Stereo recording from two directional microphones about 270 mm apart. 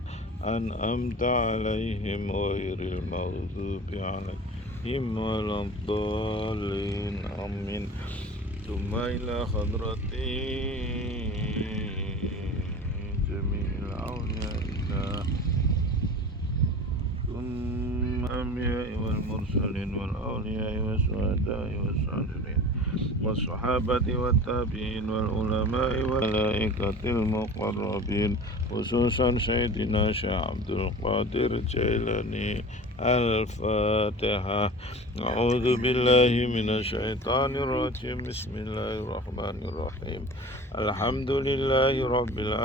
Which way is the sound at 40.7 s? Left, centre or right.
Centre.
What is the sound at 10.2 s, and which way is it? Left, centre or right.
Music, centre.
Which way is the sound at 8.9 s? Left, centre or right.
Centre.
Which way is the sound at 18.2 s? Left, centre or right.
Centre.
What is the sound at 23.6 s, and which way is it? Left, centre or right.
Speech, centre.